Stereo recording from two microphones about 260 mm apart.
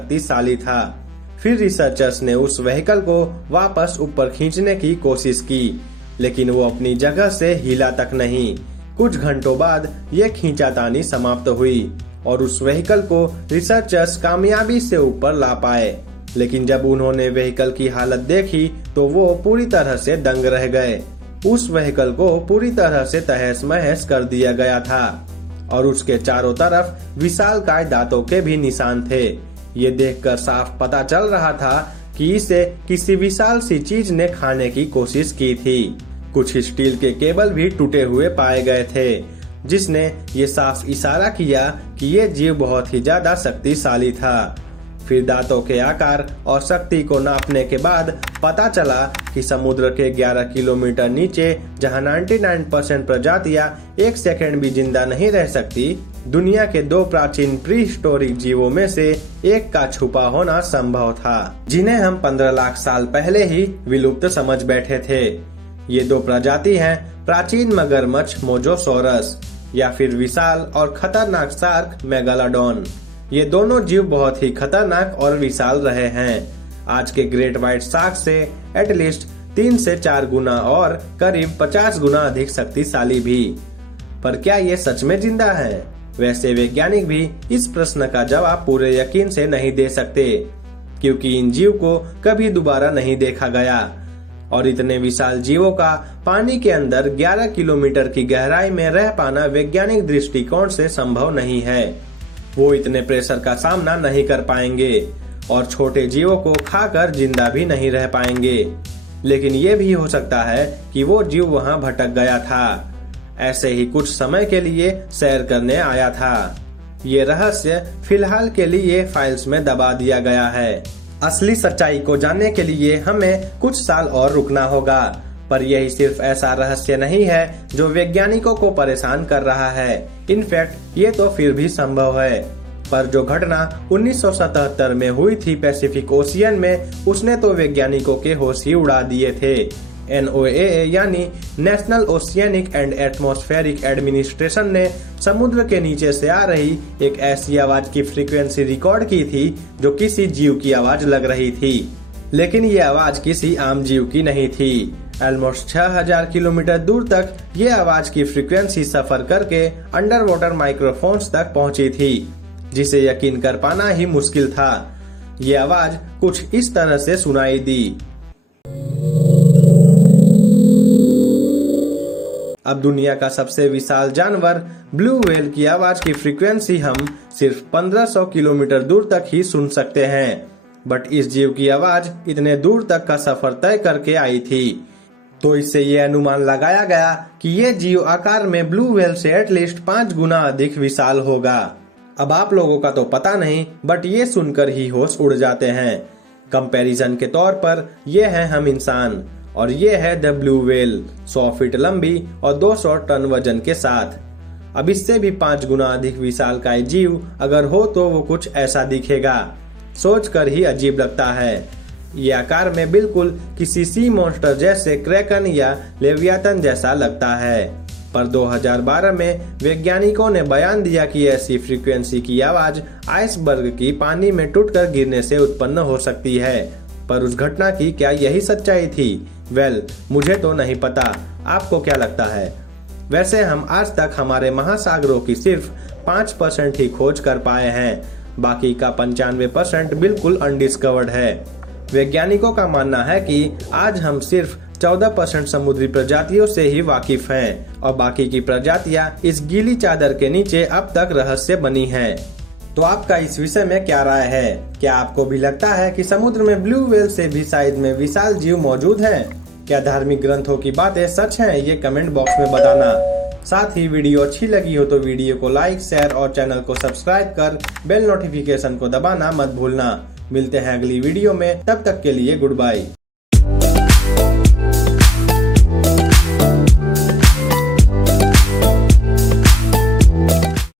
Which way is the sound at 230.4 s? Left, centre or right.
Right.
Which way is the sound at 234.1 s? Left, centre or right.
Right.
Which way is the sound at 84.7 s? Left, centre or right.
Right.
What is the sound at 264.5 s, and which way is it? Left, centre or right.
Speech, right.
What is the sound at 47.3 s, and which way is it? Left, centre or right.
Speech, centre.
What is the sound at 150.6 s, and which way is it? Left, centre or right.
Speech, right.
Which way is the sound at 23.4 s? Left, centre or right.
Right.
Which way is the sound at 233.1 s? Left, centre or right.
Right.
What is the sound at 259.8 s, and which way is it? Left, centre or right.
Speech, right.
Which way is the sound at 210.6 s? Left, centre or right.
Right.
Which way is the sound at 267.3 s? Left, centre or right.
Right.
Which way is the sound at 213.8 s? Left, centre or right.
Right.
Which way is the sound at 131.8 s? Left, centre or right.
Right.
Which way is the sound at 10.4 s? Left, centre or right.
Right.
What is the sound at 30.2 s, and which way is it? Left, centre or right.
Speech, right.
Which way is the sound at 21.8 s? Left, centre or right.
Right.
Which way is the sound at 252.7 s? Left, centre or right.
Right.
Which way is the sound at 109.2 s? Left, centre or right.
Right.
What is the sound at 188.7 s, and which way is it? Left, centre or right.
A man's voice, right.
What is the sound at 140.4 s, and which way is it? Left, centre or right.
Speech, right.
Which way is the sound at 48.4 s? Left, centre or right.
Right.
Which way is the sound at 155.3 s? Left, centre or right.
Right.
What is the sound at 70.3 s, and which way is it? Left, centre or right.
Speech, right.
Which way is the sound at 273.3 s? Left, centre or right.
Centre.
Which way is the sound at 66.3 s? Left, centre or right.
Right.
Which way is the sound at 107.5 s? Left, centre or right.
Right.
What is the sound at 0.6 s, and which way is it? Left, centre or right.
Speech, right.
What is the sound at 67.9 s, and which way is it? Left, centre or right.
Speech, right.